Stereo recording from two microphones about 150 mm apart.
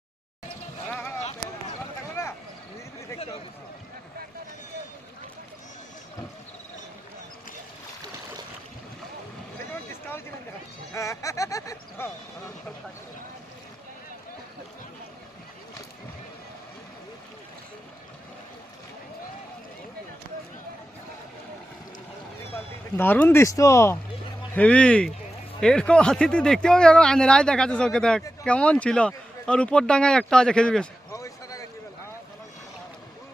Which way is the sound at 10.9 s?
20° left (ahead or behind).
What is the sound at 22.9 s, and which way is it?
Speech, 15° left (ahead or behind).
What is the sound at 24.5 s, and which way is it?
Speech, 10° left (ahead or behind).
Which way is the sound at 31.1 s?
20° left (ahead or behind).